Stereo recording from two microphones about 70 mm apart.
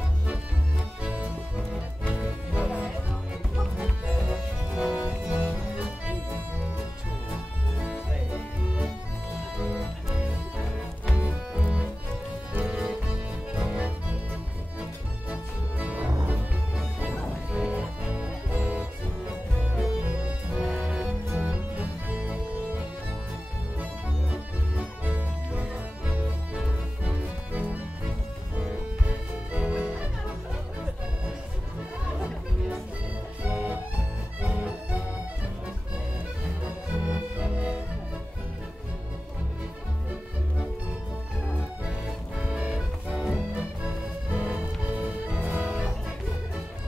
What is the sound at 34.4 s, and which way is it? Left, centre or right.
Accordion, centre.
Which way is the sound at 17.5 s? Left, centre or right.
Centre.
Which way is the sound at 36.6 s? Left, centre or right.
Centre.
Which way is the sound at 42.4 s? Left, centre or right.
Centre.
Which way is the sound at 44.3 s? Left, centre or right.
Centre.